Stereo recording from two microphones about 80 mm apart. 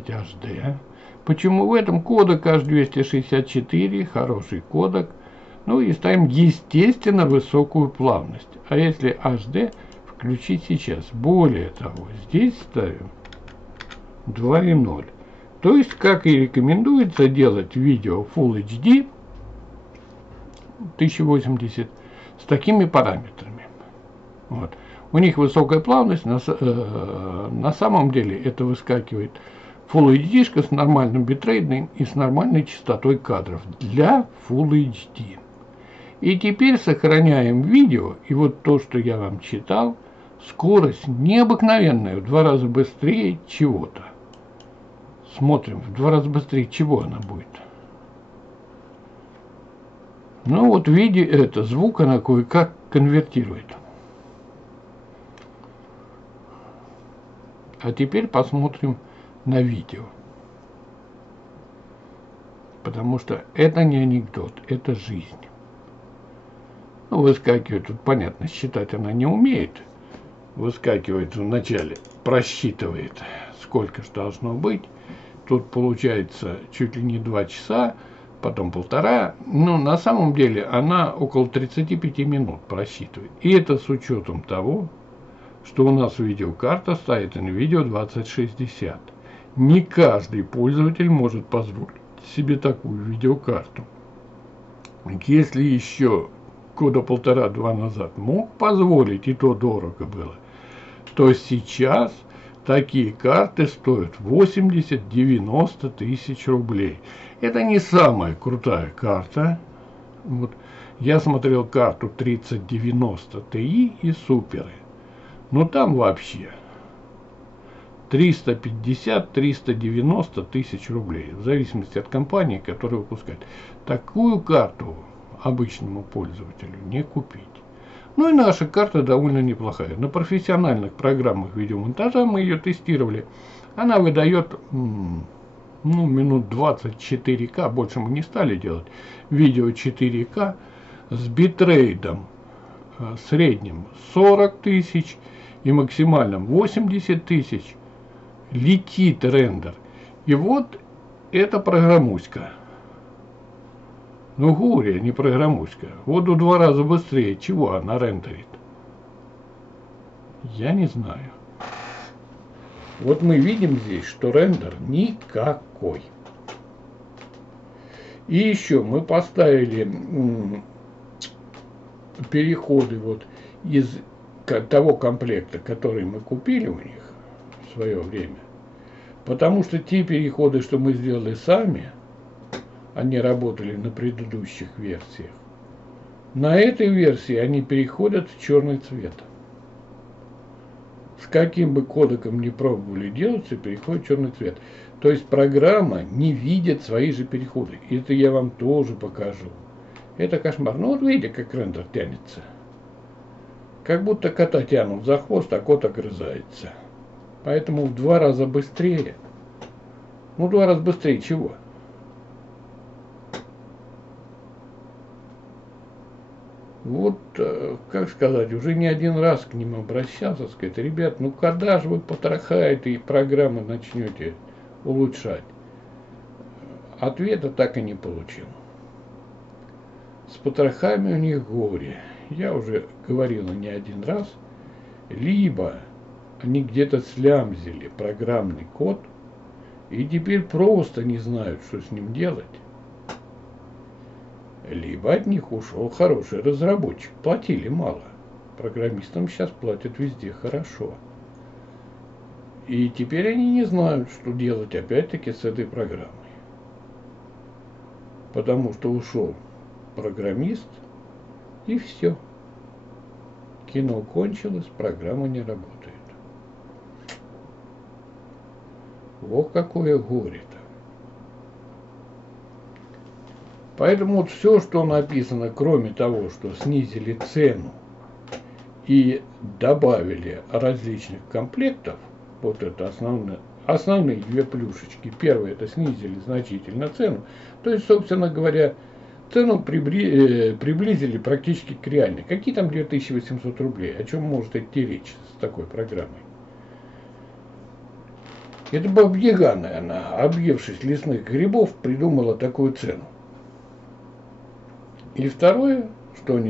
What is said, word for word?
эйч ди. Почему в этом кодек эйч двести шестьдесят четыре, хороший кодек. Ну и ставим естественно высокую плавность. А если эйч ди, включить сейчас. Более того, здесь ставим два и ноль. То есть, как и рекомендуется делать видео Full эйч ди тысяча восемьдесят с такими параметрами. Вот. У них высокая плавность, на, э, на самом деле это выскакивает Full эйч ди с нормальным битрейдом и с нормальной частотой кадров для Full эйч ди. И теперь сохраняем видео, и вот то, что я вам читал, скорость необыкновенная, в два раза быстрее чего-то. Смотрим, в два раза быстрее чего она будет. Ну вот в виде это, звук она кое-как конвертирует. А теперь посмотрим на видео. Потому что это не анекдот, это жизнь. Ну, выскакивает, тут понятно, считать она не умеет. Выскакивает вначале, просчитывает, сколько же должно быть. Тут получается чуть ли не два часа, потом полтора. Ну, на самом деле она около тридцати пяти минут просчитывает. И это с учетом того, что у нас видеокарта стоит NVIDIA двадцать шестьдесят. Не каждый пользователь может позволить себе такую видеокарту. Если еще года полтора-два назад мог позволить, и то дорого было, то сейчас такие карты стоят восемьдесят-девяносто тысяч рублей. Это не самая крутая карта. Вот. Я смотрел карту тридцать девяносто Ти и суперы. Но там вообще триста пятьдесят — триста девяносто тысяч рублей. В зависимости от компании, которая выпускает. Такую карту обычному пользователю не купить. Ну и наша карта довольно неплохая. На профессиональных программах видеомонтажа мы ее тестировали. Она выдает ну, минут двадцать четыре ка. Больше мы не стали делать. Видео четыре ка с битрейдом средним сорок тысяч и максимальным восемьдесят тысяч. Летит рендер. И вот это программуська. Ну, горе, не программуська. Вот в два раза быстрее. Чего она рендерит? Я не знаю. Вот мы видим здесь, что рендер никакой. И еще мы поставили переходы вот из того комплекта, который мы купили у них в свое время. Потому что те переходы, что мы сделали сами, они работали на предыдущих версиях. На этой версии они переходят в черный цвет. С каким бы кодеком ни пробовали делать, все переходит в черный цвет. То есть программа не видит свои же переходы. Это я вам тоже покажу. Это кошмар. Ну вот видите, как рендер тянется. Как будто кота тянут за хвост, а кот огрызается. Поэтому в два раза быстрее. Ну, в два раза быстрее чего? Вот, как сказать, уже не один раз к ним обращался, сказать, ребят, ну когда же вы потрахаете и программы начнете улучшать? Ответа так и не получил. С потрохами у них горе. Я уже говорил не один раз. Либо они где-то слямзили программный код и теперь просто не знают, что с ним делать. Либо от них ушел хороший разработчик. Платили мало. Программистам сейчас платят везде хорошо. И теперь они не знают, что делать опять-таки с этой программой. Потому что ушел программист, и все. Кино кончилось, программа не работает. Вот какое горе-то. Поэтому вот все, что написано, кроме того, что снизили цену и добавили различных комплектов, вот это основные, основные две плюшечки. Первое, это снизили значительно цену. То есть, собственно говоря, цену прибли, приблизили практически к реальной. Какие там две тысячи восемьсот рублей? О чем может идти речь с такой программой? Это Баба-Яга, наверное, объевшись лесных грибов, придумала такую цену. И второе, что они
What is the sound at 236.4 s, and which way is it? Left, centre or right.
Speech, centre.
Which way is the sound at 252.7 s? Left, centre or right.
Centre.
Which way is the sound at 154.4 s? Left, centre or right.
Centre.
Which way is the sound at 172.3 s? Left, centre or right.
Centre.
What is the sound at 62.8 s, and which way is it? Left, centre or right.
Speech, centre.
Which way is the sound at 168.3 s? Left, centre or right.
Centre.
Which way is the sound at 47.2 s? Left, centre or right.
Centre.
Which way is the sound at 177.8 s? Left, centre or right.
Centre.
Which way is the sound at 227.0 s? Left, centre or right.
Centre.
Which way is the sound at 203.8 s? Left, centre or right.
Centre.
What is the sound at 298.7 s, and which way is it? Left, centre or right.
Speech, centre.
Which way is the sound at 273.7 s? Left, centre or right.
Centre.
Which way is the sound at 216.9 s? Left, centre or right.
Centre.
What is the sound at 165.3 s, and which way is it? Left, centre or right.
Speech, centre.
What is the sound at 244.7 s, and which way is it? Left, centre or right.
Speech, centre.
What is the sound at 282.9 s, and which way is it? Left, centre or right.
Speech, centre.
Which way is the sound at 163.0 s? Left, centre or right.
Centre.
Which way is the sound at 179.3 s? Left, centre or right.
Centre.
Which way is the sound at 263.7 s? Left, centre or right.
Centre.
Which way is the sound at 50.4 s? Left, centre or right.
Centre.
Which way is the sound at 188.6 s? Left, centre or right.
Centre.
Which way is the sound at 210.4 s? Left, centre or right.
Centre.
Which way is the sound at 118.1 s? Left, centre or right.
Centre.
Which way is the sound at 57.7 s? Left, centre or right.
Centre.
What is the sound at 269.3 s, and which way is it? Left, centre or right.
Speech, centre.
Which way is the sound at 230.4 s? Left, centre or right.
Centre.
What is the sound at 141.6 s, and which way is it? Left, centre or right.
Speech, centre.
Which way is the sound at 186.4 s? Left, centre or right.
Centre.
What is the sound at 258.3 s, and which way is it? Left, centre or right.
Speech, centre.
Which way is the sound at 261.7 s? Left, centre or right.
Centre.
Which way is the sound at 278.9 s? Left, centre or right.
Centre.